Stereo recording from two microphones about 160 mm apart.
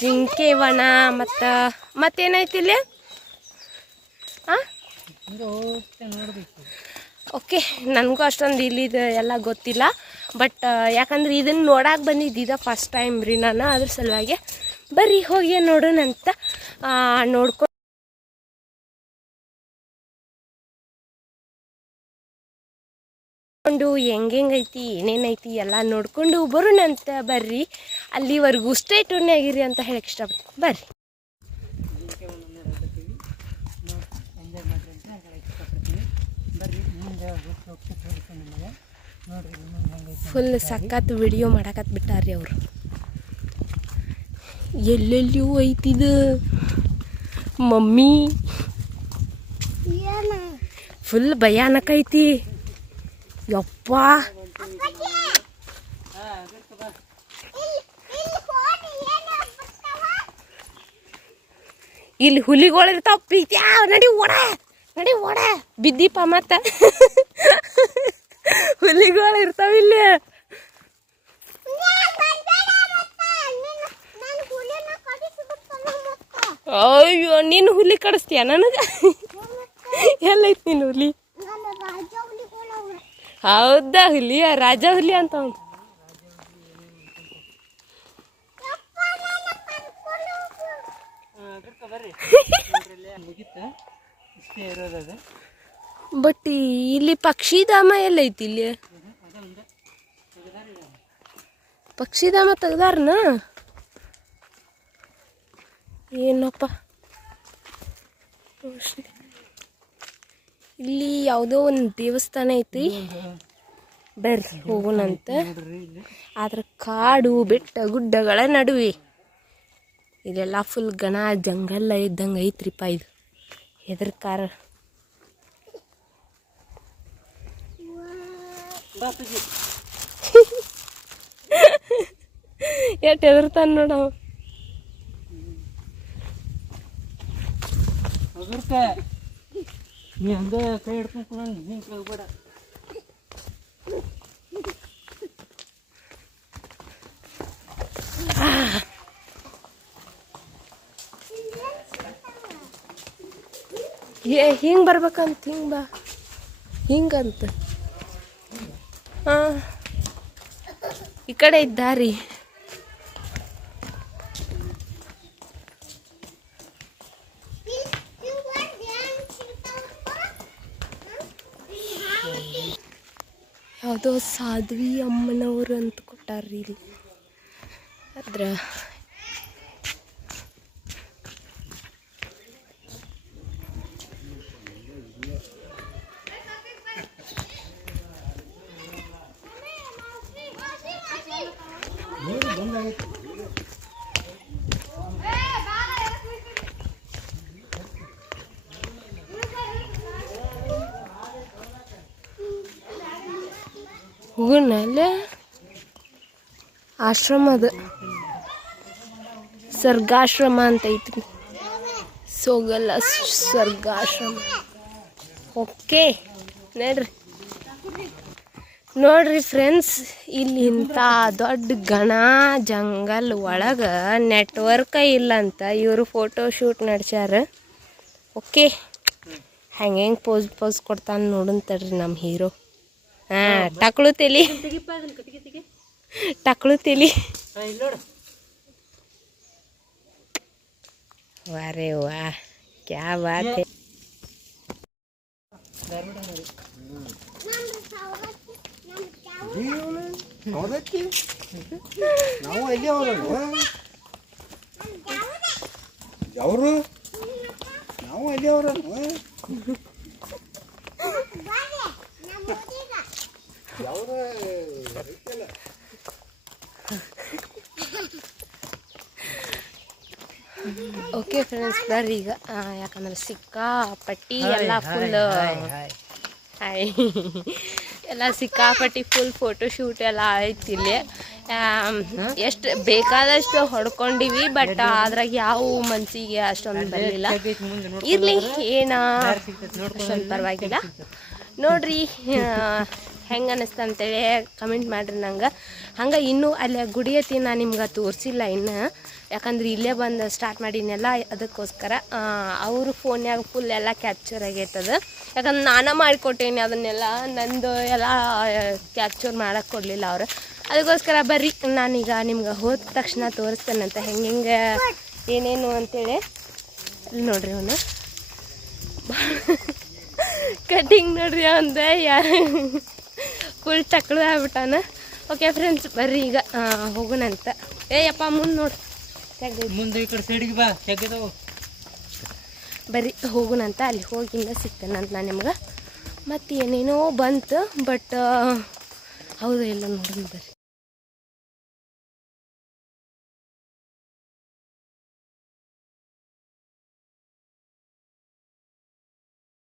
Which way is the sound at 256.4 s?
45° left (ahead or behind).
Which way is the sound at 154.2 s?
Centre (ahead or behind).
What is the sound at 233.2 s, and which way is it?
A woman's voice, centre (ahead or behind).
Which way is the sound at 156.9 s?
25° right (ahead or behind).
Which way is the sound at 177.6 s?
Centre (ahead or behind).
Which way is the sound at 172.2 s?
5° left (ahead or behind).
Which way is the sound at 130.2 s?
5° right (ahead or behind).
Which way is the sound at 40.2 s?
5° right (ahead or behind).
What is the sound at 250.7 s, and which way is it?
Speech, centre (ahead or behind).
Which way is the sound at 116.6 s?
20° right (ahead or behind).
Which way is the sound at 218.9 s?
5° right (ahead or behind).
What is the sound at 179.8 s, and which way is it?
Dog, centre (ahead or behind).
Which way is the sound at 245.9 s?
40° right (ahead or behind).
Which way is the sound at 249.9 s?
10° right (ahead or behind).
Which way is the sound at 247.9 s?
25° right (ahead or behind).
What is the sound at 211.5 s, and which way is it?
Children playing, 40° left (ahead or behind).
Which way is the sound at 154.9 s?
15° right (ahead or behind).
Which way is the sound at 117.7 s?
20° right (ahead or behind).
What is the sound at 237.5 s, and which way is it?
Speech, 15° left (ahead or behind).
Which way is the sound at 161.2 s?
Centre (ahead or behind).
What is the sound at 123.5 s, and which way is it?
Speech, 10° right (ahead or behind).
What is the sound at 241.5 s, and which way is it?
Speech, centre (ahead or behind).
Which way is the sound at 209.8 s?
10° right (ahead or behind).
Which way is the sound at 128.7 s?
35° right (ahead or behind).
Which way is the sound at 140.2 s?
10° right (ahead or behind).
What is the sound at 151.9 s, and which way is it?
Children playing, 5° left (ahead or behind).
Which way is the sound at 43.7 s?
Centre (ahead or behind).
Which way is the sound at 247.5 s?
30° right (ahead or behind).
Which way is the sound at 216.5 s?
5° right (ahead or behind).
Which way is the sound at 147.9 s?
15° right (ahead or behind).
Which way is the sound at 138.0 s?
10° right (ahead or behind).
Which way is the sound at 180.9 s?
Centre (ahead or behind).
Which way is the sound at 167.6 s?
45° left (ahead or behind).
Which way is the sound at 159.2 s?
5° right (ahead or behind).